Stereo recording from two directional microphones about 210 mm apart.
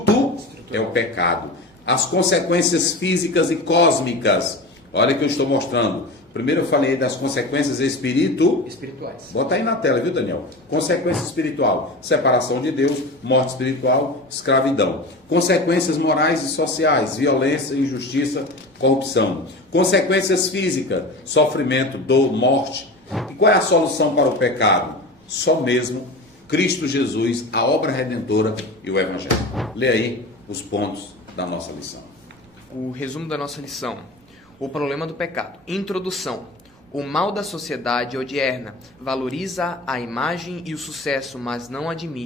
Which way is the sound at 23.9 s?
55° left (ahead or behind).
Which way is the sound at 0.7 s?
55° left (ahead or behind).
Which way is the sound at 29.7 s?
55° left (ahead or behind).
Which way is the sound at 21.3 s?
55° left (ahead or behind).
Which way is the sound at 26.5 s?
55° left (ahead or behind).